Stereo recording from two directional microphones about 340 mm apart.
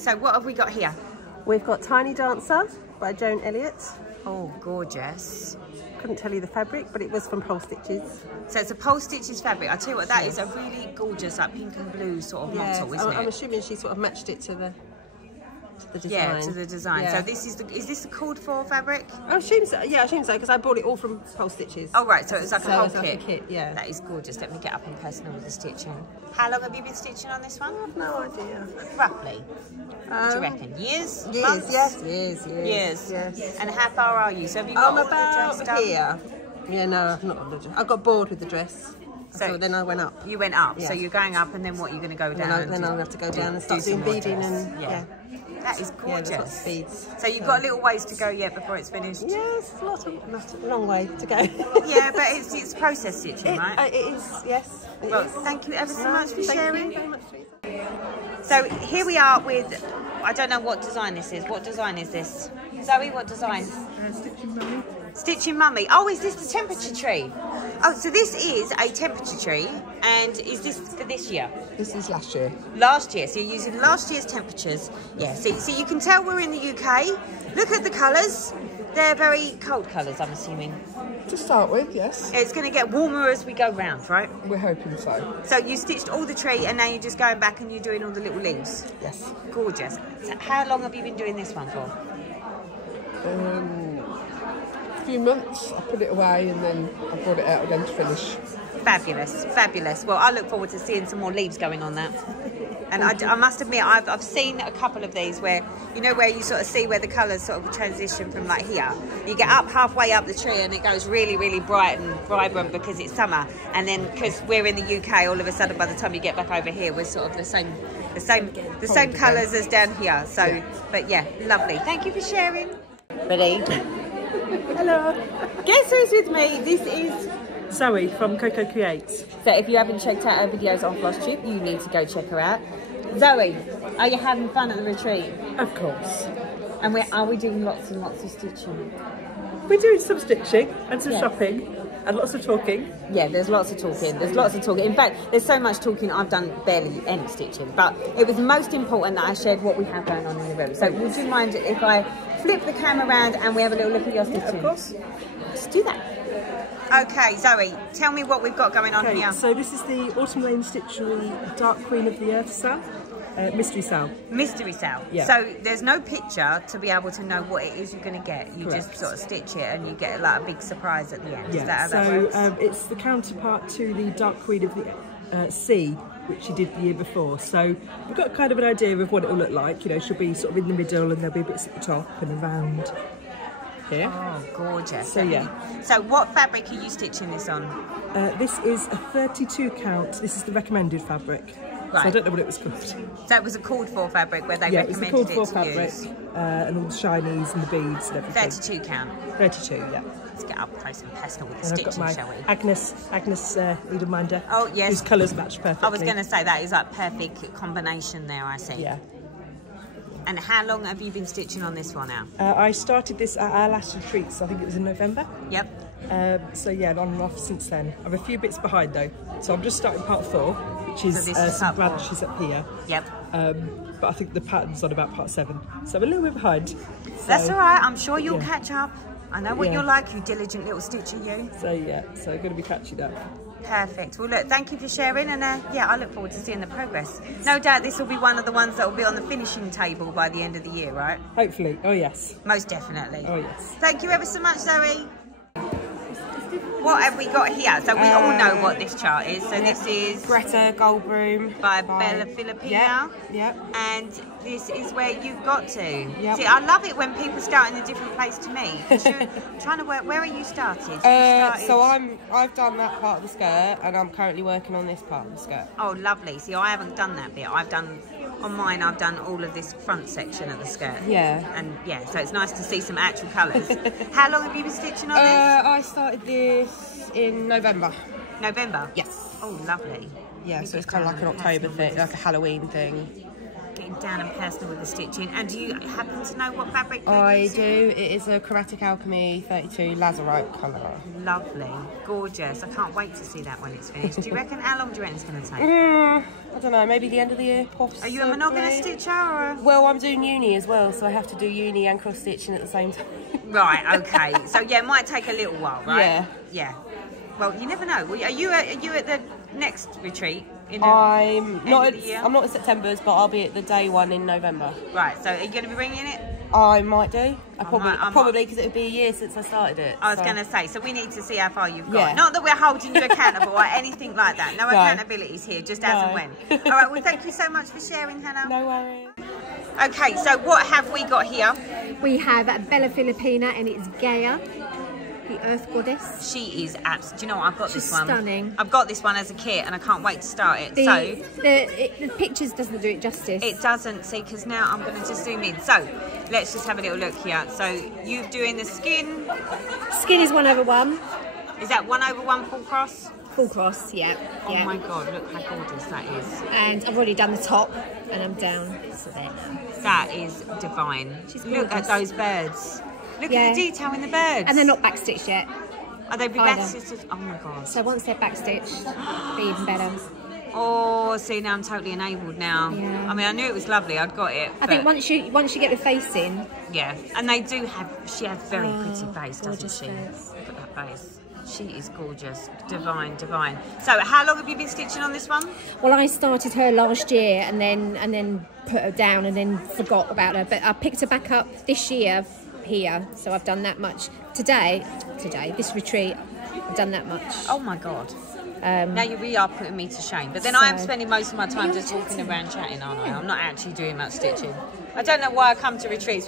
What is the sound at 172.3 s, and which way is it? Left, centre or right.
Speech, centre.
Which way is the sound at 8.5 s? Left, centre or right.
Centre.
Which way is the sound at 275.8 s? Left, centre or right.
Centre.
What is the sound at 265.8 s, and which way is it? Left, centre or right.
A woman's voice, centre.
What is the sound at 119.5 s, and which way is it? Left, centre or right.
A woman's voice, centre.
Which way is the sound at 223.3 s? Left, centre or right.
Centre.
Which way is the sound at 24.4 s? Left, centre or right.
Centre.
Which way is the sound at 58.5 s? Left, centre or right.
Centre.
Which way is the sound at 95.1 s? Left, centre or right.
Centre.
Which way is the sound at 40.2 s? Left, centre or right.
Centre.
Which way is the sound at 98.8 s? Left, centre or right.
Centre.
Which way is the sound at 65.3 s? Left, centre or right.
Centre.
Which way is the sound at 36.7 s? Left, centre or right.
Centre.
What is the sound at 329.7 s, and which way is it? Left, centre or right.
A woman's voice, centre.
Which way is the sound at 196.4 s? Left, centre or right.
Centre.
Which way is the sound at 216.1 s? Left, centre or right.
Centre.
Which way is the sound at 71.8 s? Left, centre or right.
Centre.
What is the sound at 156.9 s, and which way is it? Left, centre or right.
A woman's voice, centre.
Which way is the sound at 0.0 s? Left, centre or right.
Centre.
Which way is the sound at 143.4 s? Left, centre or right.
Centre.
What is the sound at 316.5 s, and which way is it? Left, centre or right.
A man's voice, centre.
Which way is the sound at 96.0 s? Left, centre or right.
Centre.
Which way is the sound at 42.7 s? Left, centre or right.
Centre.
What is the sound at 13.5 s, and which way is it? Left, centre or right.
A woman's voice, centre.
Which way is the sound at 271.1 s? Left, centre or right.
Centre.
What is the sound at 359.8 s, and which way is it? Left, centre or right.
A woman's voice, centre.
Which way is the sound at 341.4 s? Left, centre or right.
Right.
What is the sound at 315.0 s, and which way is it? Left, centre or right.
A woman's voice, centre.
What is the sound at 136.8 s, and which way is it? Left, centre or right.
A woman's voice, centre.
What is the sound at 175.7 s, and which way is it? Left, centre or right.
Speech, centre.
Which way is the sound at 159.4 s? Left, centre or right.
Centre.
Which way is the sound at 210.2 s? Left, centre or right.
Centre.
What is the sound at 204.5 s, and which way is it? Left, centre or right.
A woman's voice, centre.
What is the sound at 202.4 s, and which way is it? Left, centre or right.
A woman's voice, centre.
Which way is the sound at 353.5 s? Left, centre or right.
Right.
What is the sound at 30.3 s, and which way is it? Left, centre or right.
A woman's voice, centre.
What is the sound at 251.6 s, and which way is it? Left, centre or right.
A woman's voice, centre.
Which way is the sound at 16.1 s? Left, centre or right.
Centre.